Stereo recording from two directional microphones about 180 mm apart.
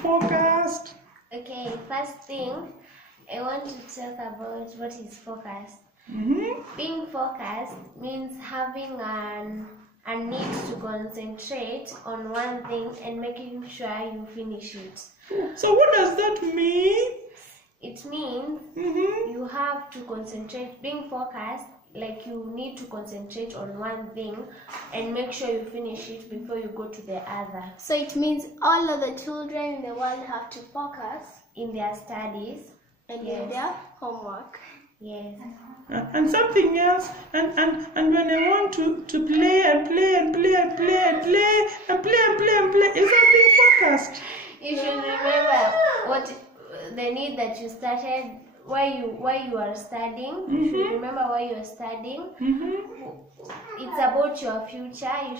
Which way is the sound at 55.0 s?
10° right (ahead or behind).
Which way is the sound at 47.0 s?
5° right (ahead or behind).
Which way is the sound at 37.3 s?
50° right (ahead or behind).